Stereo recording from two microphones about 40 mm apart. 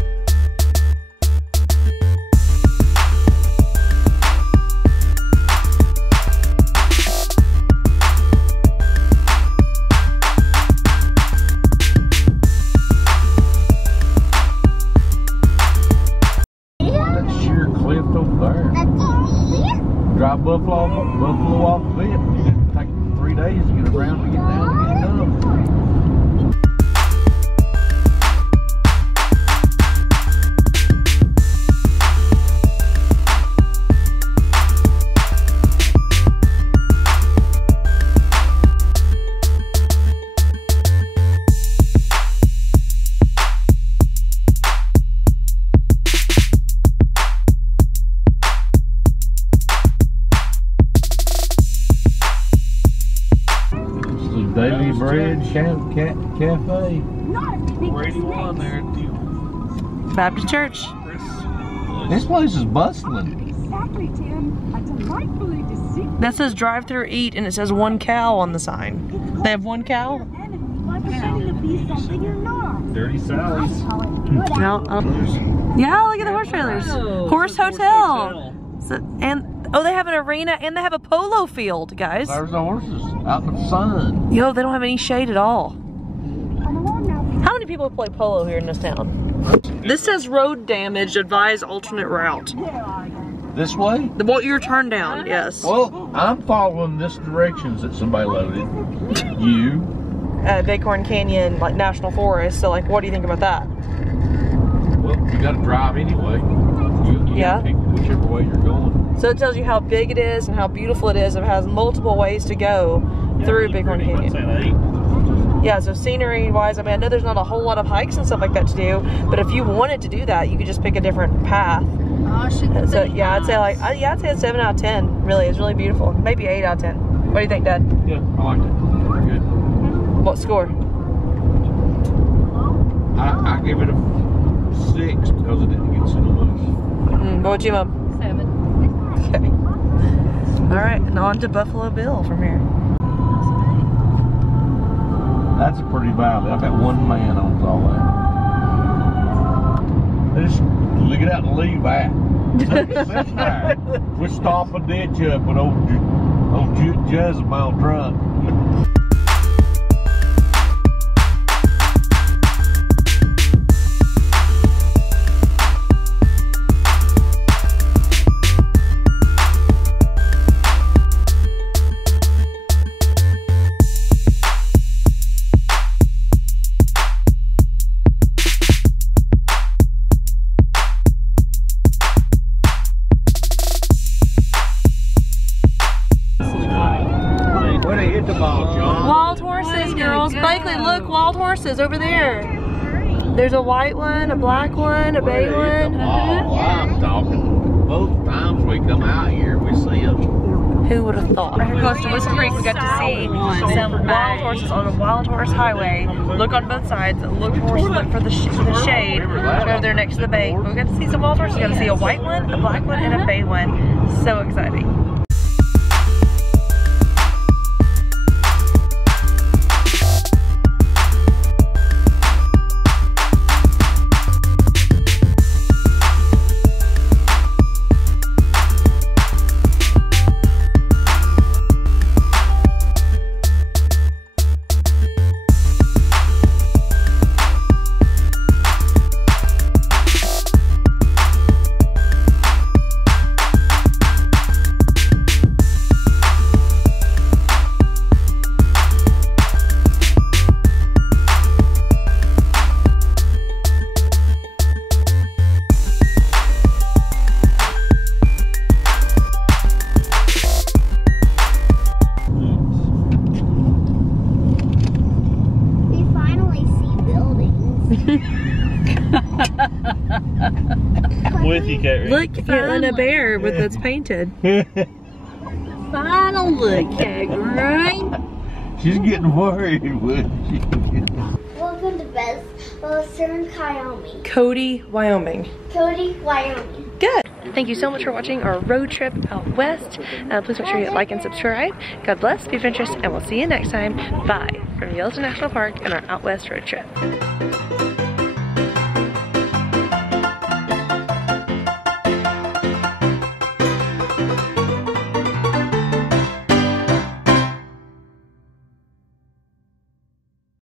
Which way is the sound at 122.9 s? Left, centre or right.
Centre.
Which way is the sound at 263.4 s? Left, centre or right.
Centre.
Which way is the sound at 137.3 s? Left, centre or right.
Centre.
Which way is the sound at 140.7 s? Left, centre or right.
Centre.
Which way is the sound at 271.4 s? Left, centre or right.
Centre.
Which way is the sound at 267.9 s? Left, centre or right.
Centre.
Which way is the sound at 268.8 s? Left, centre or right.
Centre.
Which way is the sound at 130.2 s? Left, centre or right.
Centre.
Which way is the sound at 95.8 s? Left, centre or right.
Left.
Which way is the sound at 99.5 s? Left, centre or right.
Centre.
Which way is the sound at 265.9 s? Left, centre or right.
Centre.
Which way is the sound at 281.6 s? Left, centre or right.
Centre.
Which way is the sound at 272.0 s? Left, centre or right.
Centre.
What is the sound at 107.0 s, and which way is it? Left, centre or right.
Vehicle, centre.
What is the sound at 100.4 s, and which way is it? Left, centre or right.
Speech, centre.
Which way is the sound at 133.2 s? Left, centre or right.
Centre.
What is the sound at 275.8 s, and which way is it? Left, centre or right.
A man's voice, centre.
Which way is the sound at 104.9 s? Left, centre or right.
Centre.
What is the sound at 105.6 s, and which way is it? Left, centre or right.
Speech, centre.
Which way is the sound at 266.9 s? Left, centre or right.
Centre.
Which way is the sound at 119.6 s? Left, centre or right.
Right.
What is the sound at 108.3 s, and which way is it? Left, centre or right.
Speech, centre.